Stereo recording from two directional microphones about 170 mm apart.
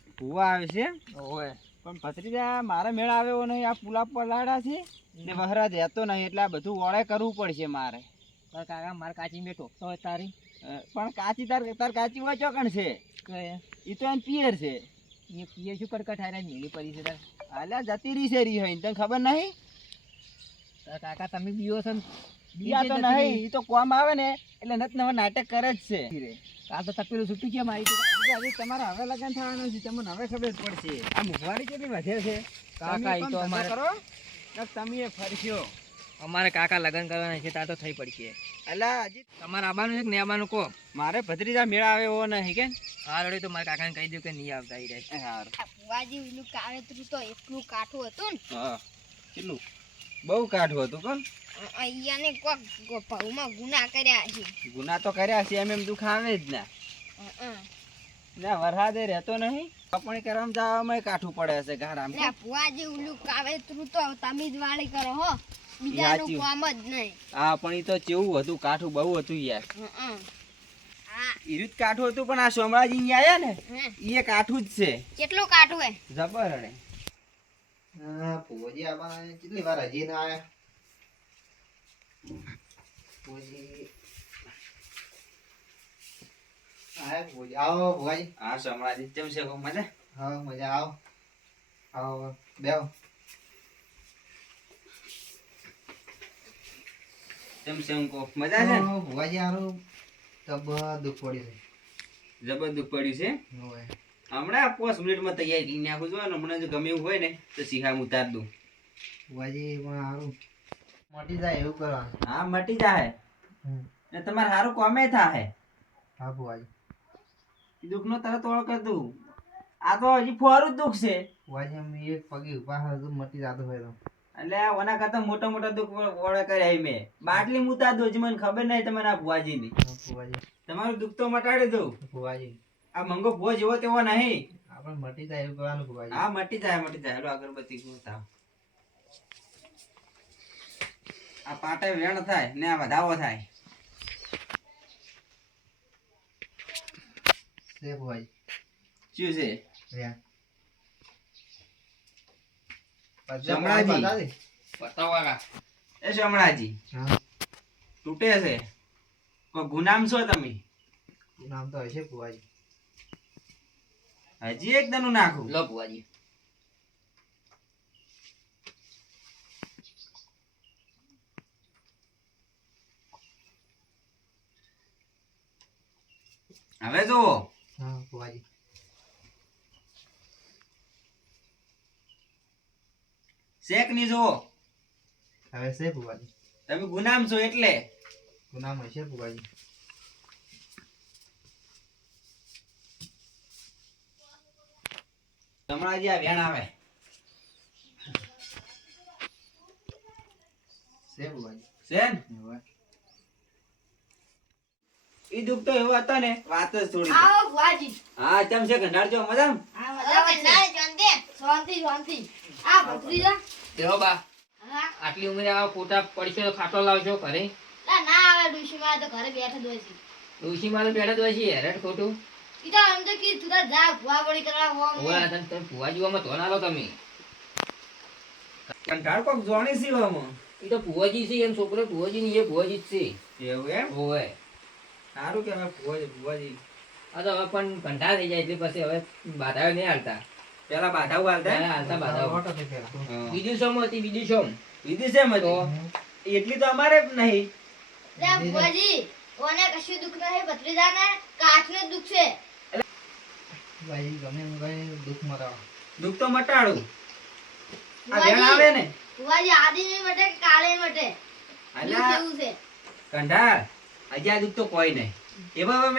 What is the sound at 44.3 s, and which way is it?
Chicken, 10° left (ahead or behind).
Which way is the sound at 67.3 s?
Centre (ahead or behind).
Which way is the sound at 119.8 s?
20° left (ahead or behind).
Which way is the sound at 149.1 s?
20° left (ahead or behind).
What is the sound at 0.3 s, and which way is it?
Speech, centre (ahead or behind).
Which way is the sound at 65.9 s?
5° right (ahead or behind).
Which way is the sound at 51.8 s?
20° left (ahead or behind).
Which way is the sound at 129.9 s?
10° left (ahead or behind).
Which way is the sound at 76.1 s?
Centre (ahead or behind).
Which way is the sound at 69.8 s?
20° left (ahead or behind).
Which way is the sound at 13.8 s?
20° left (ahead or behind).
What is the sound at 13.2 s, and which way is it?
Speech, 5° left (ahead or behind).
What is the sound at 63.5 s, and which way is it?
Speech, 15° left (ahead or behind).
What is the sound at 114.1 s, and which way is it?
A man's voice, 25° left (ahead or behind).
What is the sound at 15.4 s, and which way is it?
Speech, centre (ahead or behind).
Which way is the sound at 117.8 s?
20° left (ahead or behind).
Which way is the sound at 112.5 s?
25° left (ahead or behind).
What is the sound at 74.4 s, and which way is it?
Speech, 15° right (ahead or behind).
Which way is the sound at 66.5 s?
15° left (ahead or behind).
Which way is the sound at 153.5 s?
20° left (ahead or behind).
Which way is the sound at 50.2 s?
5° left (ahead or behind).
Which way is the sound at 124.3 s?
20° left (ahead or behind).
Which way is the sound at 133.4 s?
10° left (ahead or behind).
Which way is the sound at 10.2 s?
20° left (ahead or behind).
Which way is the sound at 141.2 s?
15° left (ahead or behind).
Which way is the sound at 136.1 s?
10° left (ahead or behind).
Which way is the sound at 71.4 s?
Centre (ahead or behind).